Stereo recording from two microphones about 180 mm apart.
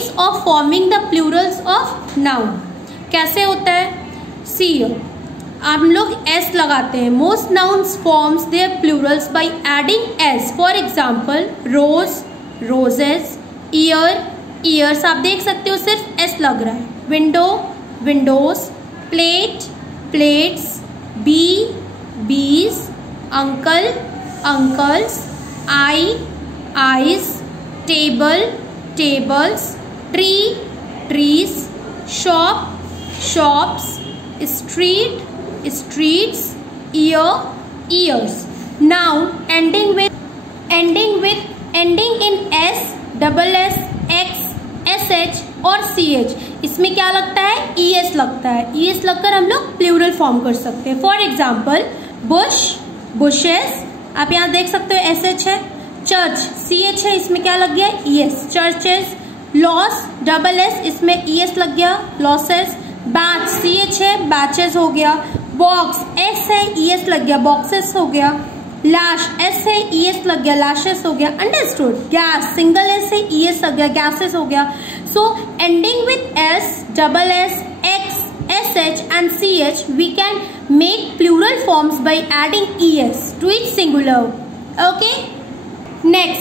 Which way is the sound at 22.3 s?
Centre (ahead or behind).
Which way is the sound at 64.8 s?
10° right (ahead or behind).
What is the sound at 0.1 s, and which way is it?
A woman's voice, centre (ahead or behind).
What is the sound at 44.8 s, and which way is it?
A woman's voice, 10° right (ahead or behind).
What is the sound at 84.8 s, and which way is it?
A woman's voice, 20° right (ahead or behind).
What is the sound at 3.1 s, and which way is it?
A woman's voice, centre (ahead or behind).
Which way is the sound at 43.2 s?
10° right (ahead or behind).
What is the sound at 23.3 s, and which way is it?
A woman's voice, centre (ahead or behind).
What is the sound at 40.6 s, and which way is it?
A woman's voice, 10° right (ahead or behind).